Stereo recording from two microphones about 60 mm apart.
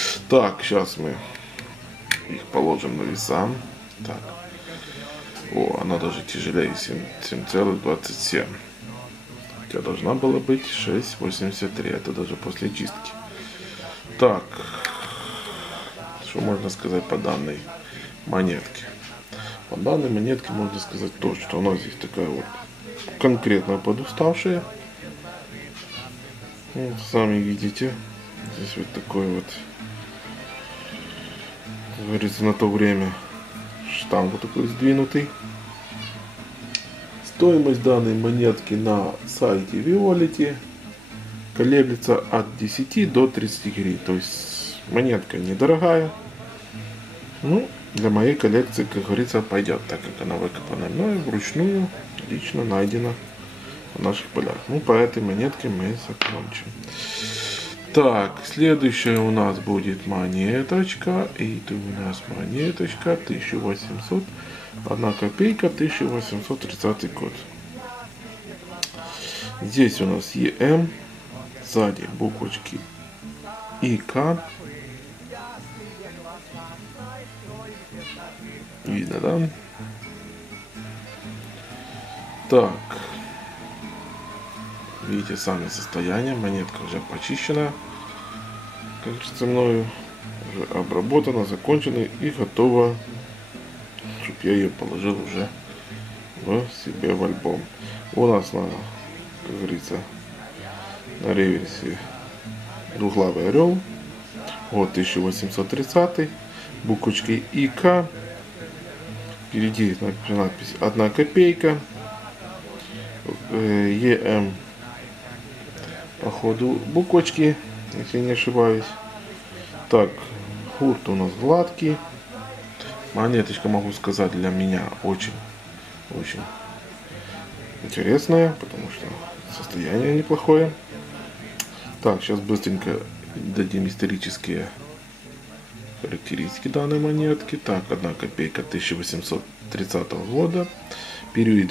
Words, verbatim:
Так, сейчас мы их положим на веса. Так. О, она даже тяжелее, семь целых двадцать семь. Хотя должна была быть шесть восемьдесят три. Это даже после чистки. Так. Что можно сказать по данной монетке? По данной монетке можно сказать то, что она здесь такая вот конкретно подуставшая. Вот, сами видите. Здесь вот такой вот, как говорится, на то время штамп вот такой сдвинутый. Стоимость данной монетки на сайте Виолити колеблется от десяти до тридцати гривен. То есть монетка недорогая. Ну, для моей коллекции, как говорится, пойдет, так как она выкопана мной вручную, лично найдена в наших полях. Ну, по этой монетке мы закончим. Так, следующая у нас будет монеточка. И это у нас монеточка тысяча восемьсот, одна копейка, тысяча восемьсот тридцатый год. Здесь у нас Е М, сзади буквочки И К. Видно, да? Так. Видите сами состояние. Монетка уже почищена. Как говорится, мною уже обработана, закончена и готова, чтобы я ее положил уже в себе в альбом. У нас на, как говорится, на реверсе двуглавый орел. Вот тысяча восемьсот тридцатый. Буквочкой И К. Впереди надпись одна копейка. Е М по ходу буквочки, если не ошибаюсь. Так, гурт у нас гладкий. Монеточка, могу сказать, для меня очень, очень интересная, потому что состояние неплохое. Так, сейчас быстренько дадим исторические характеристики данной монетки. Так, одна копейка тысяча восемьсот тридцатого года. Период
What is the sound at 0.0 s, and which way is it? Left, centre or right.
Speech, centre.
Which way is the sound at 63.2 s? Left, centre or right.
Centre.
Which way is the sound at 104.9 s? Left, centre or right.
Centre.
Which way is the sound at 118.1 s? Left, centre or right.
Centre.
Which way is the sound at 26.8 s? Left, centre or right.
Centre.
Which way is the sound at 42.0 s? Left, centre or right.
Right.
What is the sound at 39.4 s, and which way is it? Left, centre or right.
Speech, right.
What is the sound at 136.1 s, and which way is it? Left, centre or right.
Speech, centre.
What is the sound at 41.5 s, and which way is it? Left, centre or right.
Speech, right.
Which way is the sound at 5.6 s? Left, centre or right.
Centre.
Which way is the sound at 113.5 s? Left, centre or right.
Centre.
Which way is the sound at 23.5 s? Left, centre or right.
Centre.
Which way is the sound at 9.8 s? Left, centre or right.
Left.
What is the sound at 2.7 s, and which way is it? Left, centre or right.
Speech, centre.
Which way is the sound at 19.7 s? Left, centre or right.
Right.